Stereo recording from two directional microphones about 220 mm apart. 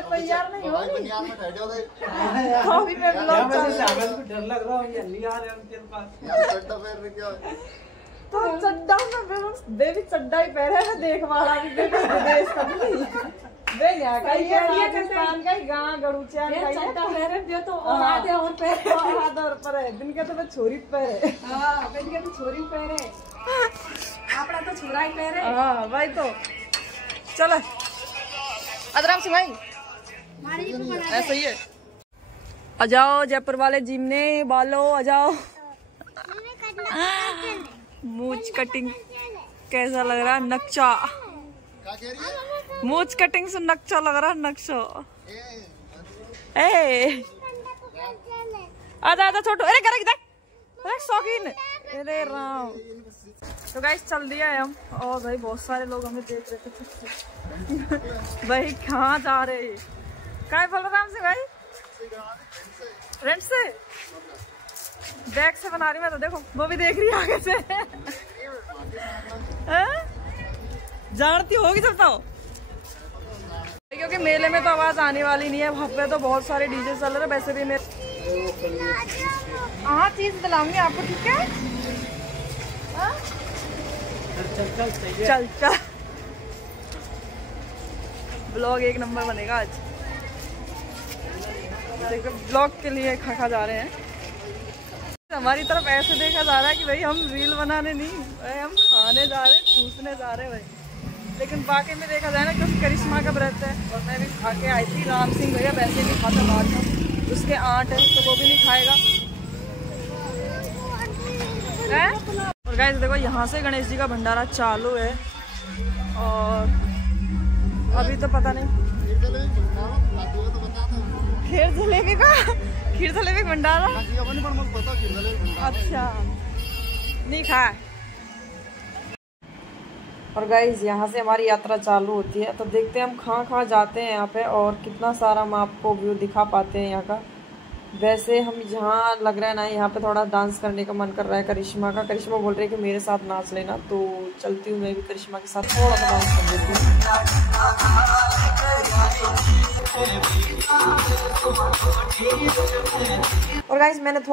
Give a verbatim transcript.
यार नहीं हो रही यार मैं बैठे हो गए कॉफी में ब्लॉग चल रहा है मुझे डर लग रहा है ये नहीं आ रहे उनके पास यार चड्डा पहन रखे हो तो चड्डा में फिर बेबी चड्डा ही पहन है देख वाला भी बेबी विदेश का नहीं वे क्या का ये राजस्थान का गांव गड़ूचा का चड्डा पहन दियो तो और आधे और पहन आधा और पर है दिन के तो छोरी पहने हां दिन के तो छोरी पहने आपड़ा तो छोरा ही पहने हां भाई तो चलो आराम से भाई ऐसा ही है आ जाओ जयपुर वाले जिमने बालो आ जाओ मूंछ कटिंग कैसा लग रहा है नक्शा मूंछ कटिंग से नक्शा लग रहा है नक्शा ए आजा आजा छोटू अरे करे किधर अरे शौकीन अरे राम तो गाइस चल दिया है हम और भाई बहुत सारे लोग हमें देख रहे थे भाई कहाँ जा रहे हैं क्या बोल रहा हमसे भाई फ्रेंड से बैग से बना रही मैं तो देखो वो भी देख रही है आगे से जानती होगी सब तो क्योंकि मेले में तो आवाज आने वाली नहीं है वहाँ पे तो बहुत सारे डीजे चल रहे हैं वैसे भी मेरे हाँ चीज दिलाऊंगी आपको ठीक है चल चल चल चल ब्लॉग एक नंबर बनेगा आज देखो ब्लॉग के लिए खा जा रहे हैं हमारी तरफ ऐसे देखा जा रहा है कि भाई हम रील बनाने नहीं भाई हम खाने जा रहे हैं ठूसने जा रहे हैं भाई लेकिन बाकी में देखा जाए ना क्योंकि करिश्मा का व्रत है और मैं भी खा के आई थी राम सिंह भैया वैसे नहीं खाता बाहर का उसके आंट है तो वो भी नहीं खाएगा है? और गाइस देखो यहाँ से गणेश जी का भंडारा चालू है और अभी तो पता नहीं खीर जलेबी का खीर जलेबी भंडारा अच्छा नहीं खाए। और गाइस यहाँ से हमारी यात्रा चालू होती है तो देखते हैं हम कहाँ कहाँ जाते हैं यहाँ पे और कितना सारा हम आपको व्यू दिखा पाते हैं यहाँ का। वैसे हम जहाँ लग रहा है ना यहाँ पे थोड़ा डांस करने का मन कर रहा है करिश्मा का। करिश्मा बोल रही है कि मेरे साथ नाच लेना तो चलती हूँ मैं भी करिश्मा के साथ थोड़ा सा डांस कर देती हूँ। और गाइस मैंने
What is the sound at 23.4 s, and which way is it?
Music, 15° left (ahead or behind).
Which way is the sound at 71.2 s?
20° left (ahead or behind).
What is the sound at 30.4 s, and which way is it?
A woman's voice, 40° left (ahead or behind).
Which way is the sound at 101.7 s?
5° right (ahead or behind).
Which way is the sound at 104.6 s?
5° right (ahead or behind).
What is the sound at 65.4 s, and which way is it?
Speech, 10° left (ahead or behind).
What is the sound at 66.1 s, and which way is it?
Speech, 10° left (ahead or behind).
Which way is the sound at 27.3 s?
15° right (ahead or behind).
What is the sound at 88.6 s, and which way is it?
Speech, 5° left (ahead or behind).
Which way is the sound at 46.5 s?
35° right (ahead or behind).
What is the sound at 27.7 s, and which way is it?
Music, 10° left (ahead or behind).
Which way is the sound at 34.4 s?
40° right (ahead or behind).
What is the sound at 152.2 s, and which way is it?
Music, 20° left (ahead or behind).